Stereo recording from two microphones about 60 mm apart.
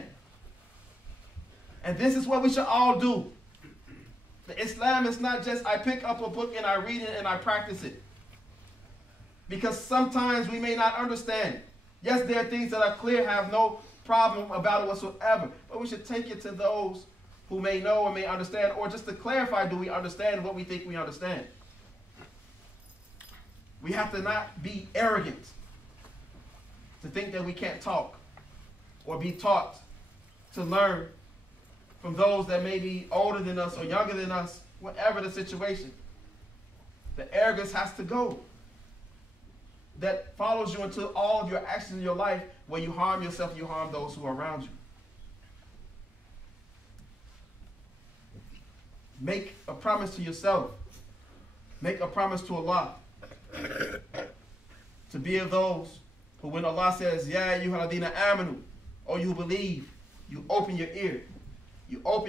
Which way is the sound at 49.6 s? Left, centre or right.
Centre.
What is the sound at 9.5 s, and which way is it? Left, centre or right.
A man's voice, centre.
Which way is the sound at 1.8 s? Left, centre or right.
Centre.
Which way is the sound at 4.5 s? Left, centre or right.
Centre.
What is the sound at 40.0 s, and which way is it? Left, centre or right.
A man's voice, centre.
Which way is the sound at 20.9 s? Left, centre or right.
Centre.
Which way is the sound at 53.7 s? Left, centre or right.
Left.